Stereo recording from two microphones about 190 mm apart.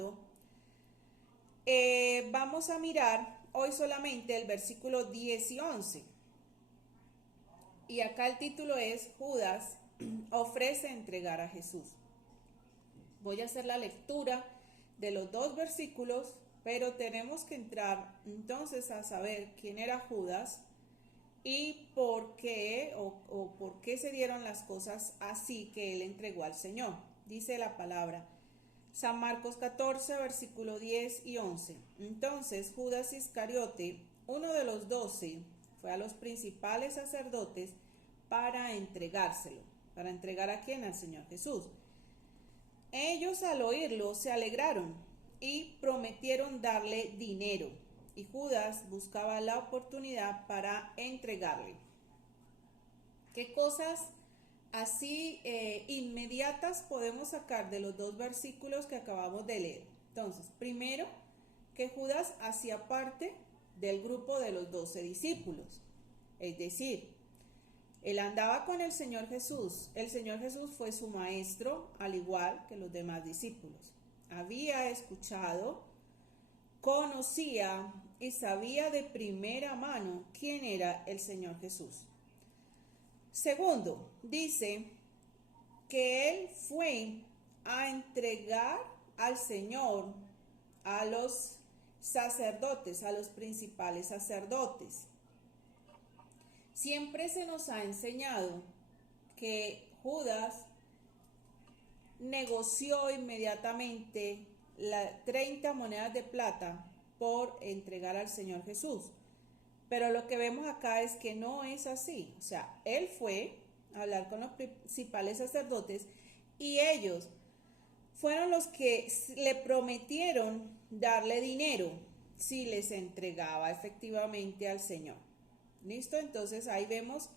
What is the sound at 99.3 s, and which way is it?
Speech, 10° left (ahead or behind).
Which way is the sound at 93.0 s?
10° left (ahead or behind).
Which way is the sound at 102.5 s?
15° left (ahead or behind).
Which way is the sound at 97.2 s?
15° left (ahead or behind).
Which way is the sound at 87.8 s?
15° left (ahead or behind).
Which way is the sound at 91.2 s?
10° left (ahead or behind).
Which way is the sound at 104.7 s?
15° left (ahead or behind).